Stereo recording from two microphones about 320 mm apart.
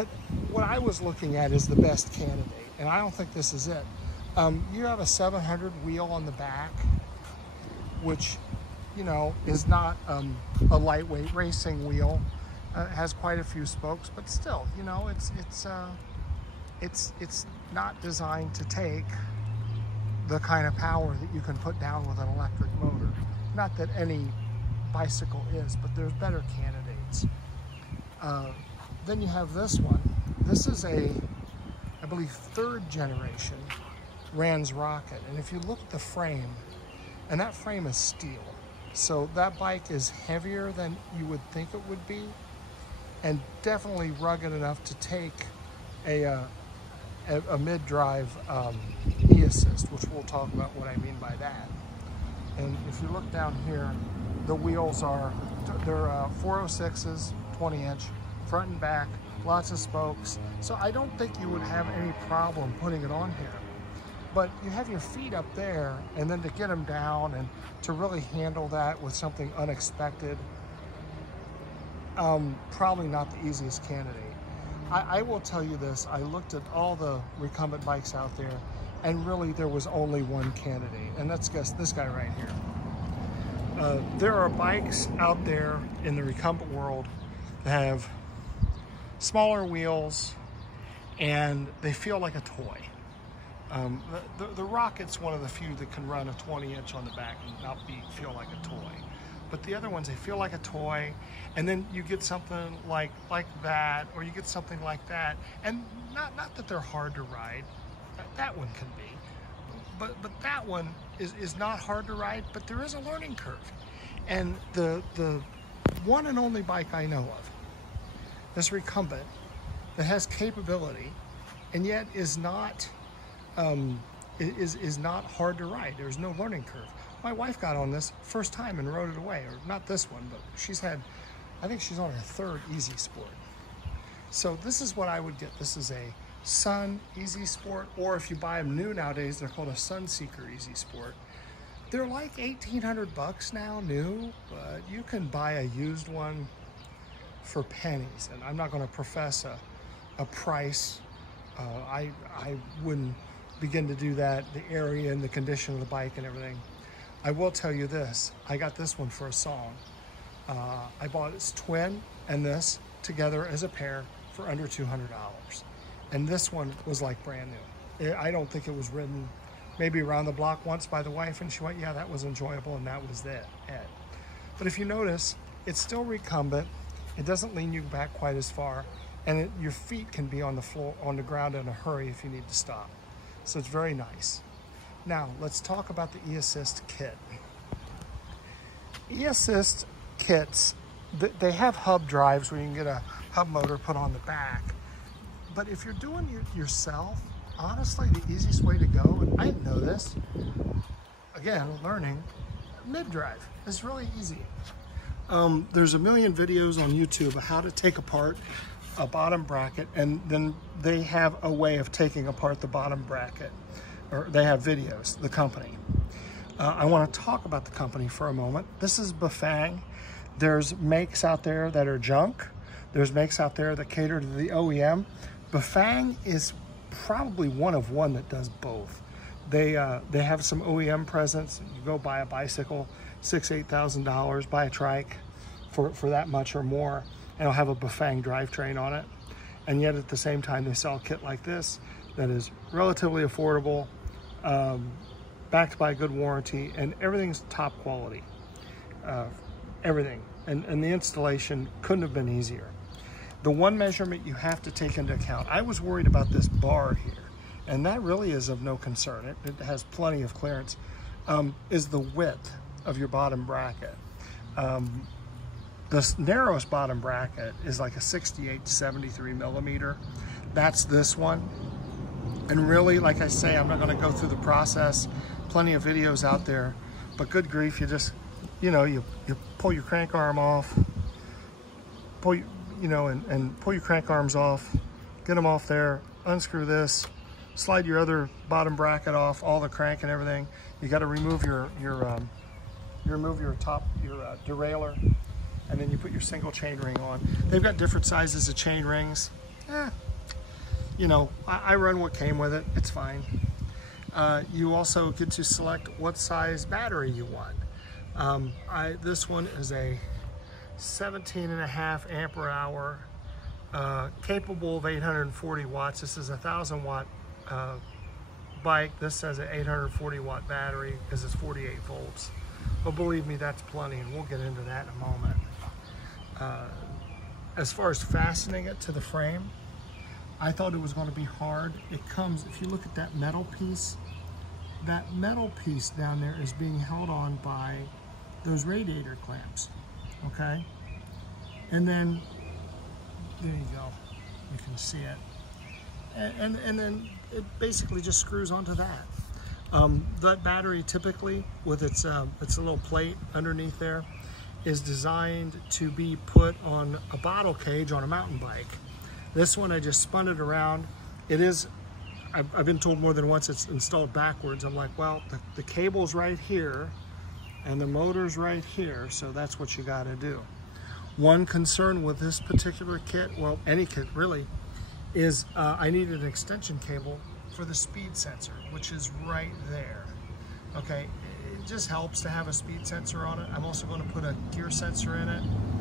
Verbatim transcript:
What I was looking at is the best candidate, and I don't think this is it. Um, you have a seven hundred wheel on the back, which, you know, is not um, a lightweight racing wheel. Uh, it has quite a few spokes, but still, you know, it's it's uh, it's it's not designed to take the kind of power that you can put down with an electric motor. Not that any bicycle is, but there's better candidates. Uh, then you have this one. This is a, I believe, third generation Rans Rocket. And if you look at the frame, and that frame is steel. So that bike is heavier than you would think it would be, and definitely rugged enough to take a, uh, a, a mid-drive um, e-assist, which we'll talk about what I mean by that. And if you look down here, the wheels are, they're uh, four oh sixes, twenty inch, front and back, lots of spokes. So I don't think you would have any problem putting it on here. But you have your feet up there, and then to get them down and to really handle that with something unexpected, um, probably not the easiest candidate. I, I will tell you this, I looked at all the recumbent bikes out there, and really there was only one candidate, and that's this guy right here. Uh, there are bikes out there in the recumbent world that have smaller wheels, and they feel like a toy. Um, the, the, the Rocket's one of the few that can run a twenty inch on the back and not be, feel like a toy. But the other ones, they feel like a toy, and then you get something like like that, or you get something like that, and not not that they're hard to ride. That one can be, but but that one is is not hard to ride. But there is a learning curve, and the the one and only bike I know of, this recumbent, that has capability, and yet is not um, is is not hard to ride. There's no learning curve. My wife got on this first time and rode it away, or not this one, but she's had, I think she's on her third Easy Sport. So this is what I would get. This is a Sun Easy Sport, or if you buy them new nowadays, they're called a Sunseeker Easy Sport. They're like eighteen hundred bucks now, new, but you can buy a used one for pennies. And I'm not going to profess a, a price. Uh, I, I wouldn't begin to do that, the area and the condition of the bike and everything. I will tell you this, I got this one for a song. Uh, I bought its twin and this together as a pair for under two hundred dollars. And this one was like brand new. I don't think it was ridden maybe around the block once by the wife, and she went, yeah, that was enjoyable, and that was it. But if you notice, it's still recumbent. It doesn't lean you back quite as far, and it, your feet can be on the floor, on the ground in a hurry if you need to stop. So it's very nice. Now, let's talk about the e-assist kit. E-assist kits, they have hub drives where you can get a hub motor put on the back. But if you're doing it yourself, honestly, the easiest way to go, and I didn't know this, again, learning mid-drive. It's really easy. Um, there's a million videos on YouTube of how to take apart a bottom bracket, and then they have a way of taking apart the bottom bracket, or they have videos, the company. Uh, I want to talk about the company for a moment. This is Bafang. There's makes out there that are junk. There's makes out there that cater to the O E M. Bafang is probably one of one that does both. They uh, they have some O E M presence. You go buy a bicycle, six, eight thousand dollars. Buy a trike for for that much or more, and it'll have a Bafang drivetrain on it. And yet at the same time, they sell a kit like this that is relatively affordable, um, backed by a good warranty, and everything's top quality. Uh, everything, and and the installation couldn't have been easier. The one measurement you have to take into account, I was worried about this bar here, and that really is of no concern. It, it has plenty of clearance, um, is the width of your bottom bracket. Um, the narrowest bottom bracket is like a sixty-eight to seventy-three millimeter. That's this one. And really, like I say, I'm not gonna go through the process. Plenty of videos out there, but good grief, you just, you know, you, you pull your crank arm off, pull your, you know, and, and pull your crank arms off, get them off there, unscrew this, slide your other bottom bracket off, all the crank and everything. You got to remove your your um, you remove your top your uh, derailleur, and then you put your single chain ring on. They've got different sizes of chain rings. Eh, you know, I, I run what came with it. It's fine. Uh, you also get to select what size battery you want. Um, I this one is a seventeen and a half ampere hour, uh, capable of eight hundred forty watts. This is a thousand watt uh, bike. This says an eight hundred forty watt battery because it's forty-eight volts. But believe me, that's plenty, and we'll get into that in a moment. Uh, as far as fastening it to the frame, I thought it was going to be hard. It comes, if you look at that metal piece, that metal piece down there is being held on by those radiator clamps. Okay, and then there you go, you can see it, and and, and then it basically just screws onto that. Um, that battery typically, with its um, its little plate underneath there, is designed to be put on a bottle cage on a mountain bike. This one, I just spun it around. It is, I've, I've been told more than once it's installed backwards. I'm like, well, the, the cable's right here, and the motor's right here, so that's what you got to do. One concern with this particular kit, well, any kit really, is uh, I needed an extension cable for the speed sensor, which is right there. Okay, it just helps to have a speed sensor on it. I'm also going to put a gear sensor in it.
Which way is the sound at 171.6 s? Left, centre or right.
Centre.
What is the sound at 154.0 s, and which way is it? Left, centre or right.
Speech, centre.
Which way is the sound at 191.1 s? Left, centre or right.
Centre.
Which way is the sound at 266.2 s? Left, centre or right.
Centre.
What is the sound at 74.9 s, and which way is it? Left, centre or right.
Speech, centre.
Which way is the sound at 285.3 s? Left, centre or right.
Centre.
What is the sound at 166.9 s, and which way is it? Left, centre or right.
Speech, left.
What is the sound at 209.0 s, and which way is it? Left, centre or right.
Speech, centre.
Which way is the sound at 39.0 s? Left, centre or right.
Centre.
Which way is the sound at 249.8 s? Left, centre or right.
Centre.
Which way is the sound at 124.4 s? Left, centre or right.
Centre.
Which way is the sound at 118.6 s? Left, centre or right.
Centre.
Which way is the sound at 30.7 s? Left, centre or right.
Centre.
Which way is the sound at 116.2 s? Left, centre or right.
Left.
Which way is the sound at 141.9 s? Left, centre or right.
Centre.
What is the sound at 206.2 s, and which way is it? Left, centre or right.
Speech, left.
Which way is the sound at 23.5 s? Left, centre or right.
Centre.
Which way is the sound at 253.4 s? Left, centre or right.
Centre.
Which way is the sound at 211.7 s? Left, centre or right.
Left.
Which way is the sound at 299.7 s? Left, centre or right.
Centre.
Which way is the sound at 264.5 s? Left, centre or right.
Centre.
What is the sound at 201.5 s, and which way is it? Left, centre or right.
Speech, centre.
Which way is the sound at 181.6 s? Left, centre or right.
Centre.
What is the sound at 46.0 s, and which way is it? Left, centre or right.
Speech, centre.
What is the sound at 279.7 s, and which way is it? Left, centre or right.
Speech, centre.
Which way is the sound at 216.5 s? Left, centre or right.
Centre.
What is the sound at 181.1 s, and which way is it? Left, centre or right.
Speech, centre.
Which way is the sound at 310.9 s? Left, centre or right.
Centre.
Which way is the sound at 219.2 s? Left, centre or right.
Centre.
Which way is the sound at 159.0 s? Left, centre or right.
Centre.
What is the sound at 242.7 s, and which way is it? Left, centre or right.
Speech, centre.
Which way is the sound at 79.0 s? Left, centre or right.
Centre.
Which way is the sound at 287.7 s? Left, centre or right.
Centre.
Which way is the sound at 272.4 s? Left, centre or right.
Centre.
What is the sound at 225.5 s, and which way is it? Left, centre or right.
Speech, centre.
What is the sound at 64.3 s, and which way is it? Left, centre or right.
Speech, centre.